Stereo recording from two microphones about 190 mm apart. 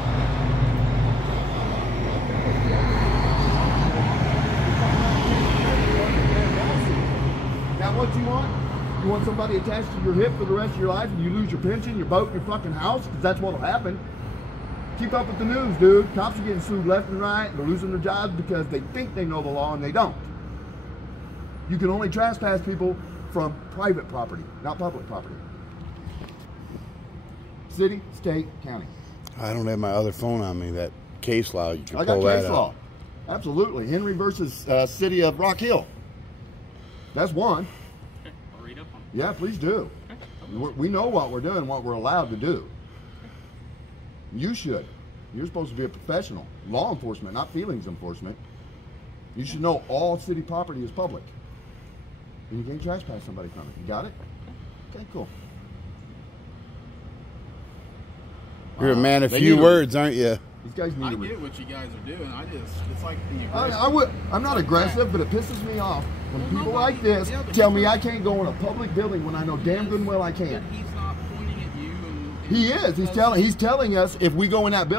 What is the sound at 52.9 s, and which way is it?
Speech, 30° left (ahead or behind).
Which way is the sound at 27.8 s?
30° left (ahead or behind).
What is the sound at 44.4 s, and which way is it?
Speech, 40° left (ahead or behind).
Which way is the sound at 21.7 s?
15° left (ahead or behind).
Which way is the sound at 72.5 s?
25° left (ahead or behind).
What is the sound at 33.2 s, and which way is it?
Speech, 35° left (ahead or behind).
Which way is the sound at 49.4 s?
35° left (ahead or behind).